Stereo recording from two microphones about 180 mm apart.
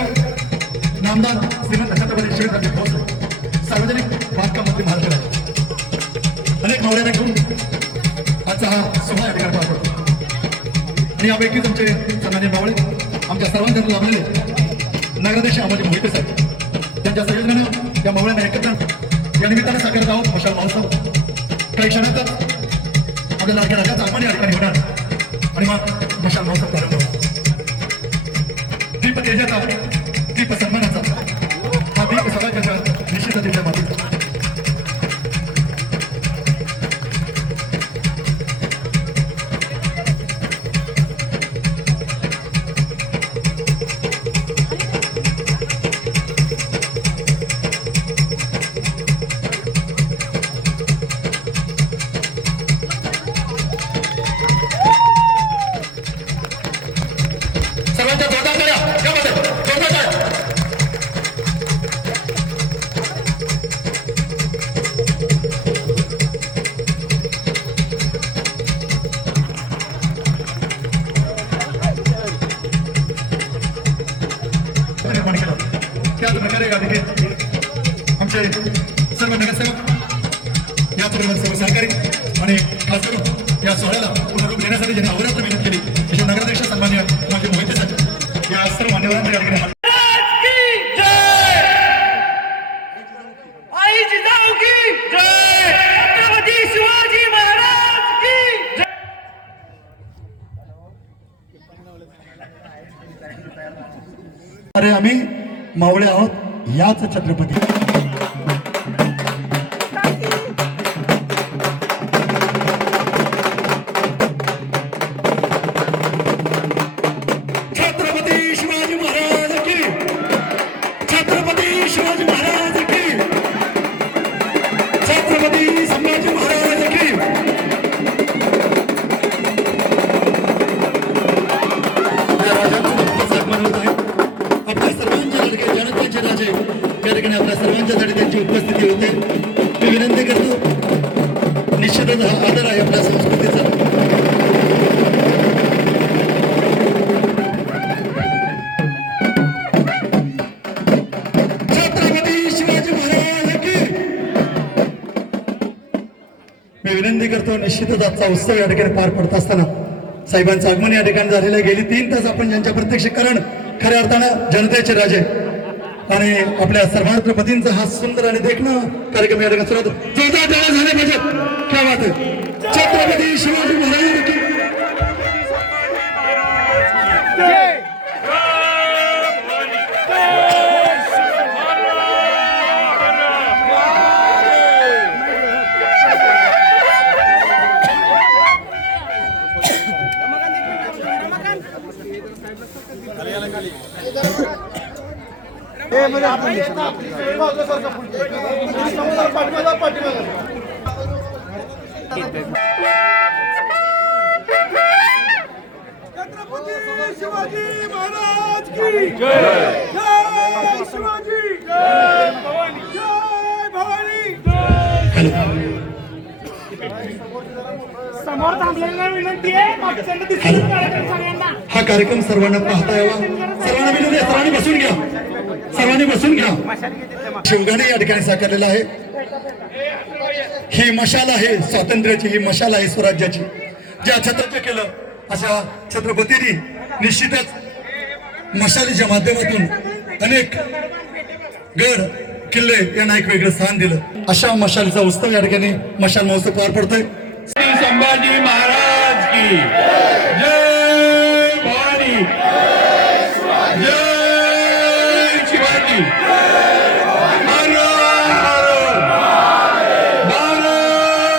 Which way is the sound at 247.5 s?
65° right (ahead or behind).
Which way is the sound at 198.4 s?
20° left (ahead or behind).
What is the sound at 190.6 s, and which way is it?
Run, 40° left (ahead or behind).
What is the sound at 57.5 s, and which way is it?
Music, 65° right (ahead or behind).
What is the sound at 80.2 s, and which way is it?
Music, 60° right (ahead or behind).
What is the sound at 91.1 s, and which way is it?
Crowd, 45° left (ahead or behind).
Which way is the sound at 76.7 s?
75° right (ahead or behind).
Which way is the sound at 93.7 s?
55° left (ahead or behind).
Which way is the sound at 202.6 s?
45° left (ahead or behind).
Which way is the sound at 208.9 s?
5° left (ahead or behind).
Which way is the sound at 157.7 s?
50° right (ahead or behind).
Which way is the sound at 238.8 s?
70° right (ahead or behind).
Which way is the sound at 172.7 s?
55° right (ahead or behind).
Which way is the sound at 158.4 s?
50° left (ahead or behind).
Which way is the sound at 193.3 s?
30° right (ahead or behind).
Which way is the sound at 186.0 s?
60° right (ahead or behind).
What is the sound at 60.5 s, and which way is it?
Sewing machine, 60° right (ahead or behind).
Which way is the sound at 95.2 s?
55° right (ahead or behind).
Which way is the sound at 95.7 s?
55° left (ahead or behind).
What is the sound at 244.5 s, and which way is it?
A man's voice, centre (ahead or behind).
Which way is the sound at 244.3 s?
15° right (ahead or behind).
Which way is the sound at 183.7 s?
30° right (ahead or behind).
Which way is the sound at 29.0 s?
65° right (ahead or behind).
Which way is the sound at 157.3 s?
50° right (ahead or behind).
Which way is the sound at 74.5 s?
80° right.